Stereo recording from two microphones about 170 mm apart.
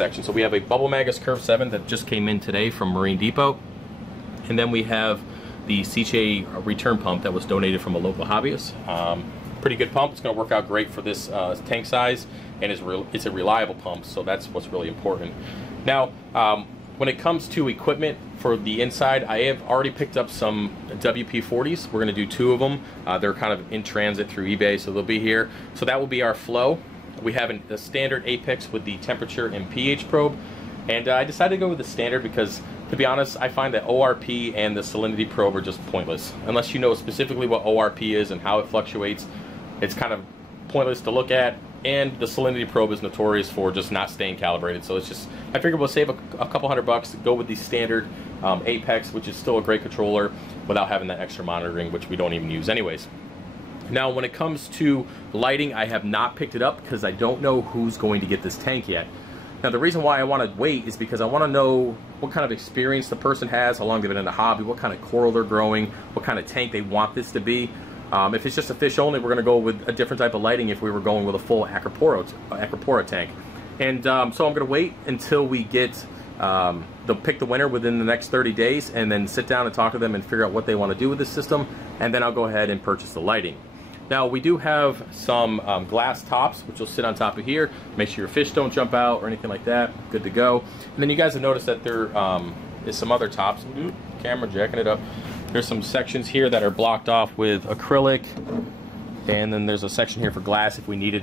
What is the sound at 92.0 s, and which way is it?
Speech, centre (ahead or behind).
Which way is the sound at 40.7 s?
5° left (ahead or behind).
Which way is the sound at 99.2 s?
20° right (ahead or behind).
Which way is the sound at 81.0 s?
20° right (ahead or behind).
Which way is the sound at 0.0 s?
5° right (ahead or behind).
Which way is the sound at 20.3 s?
Centre (ahead or behind).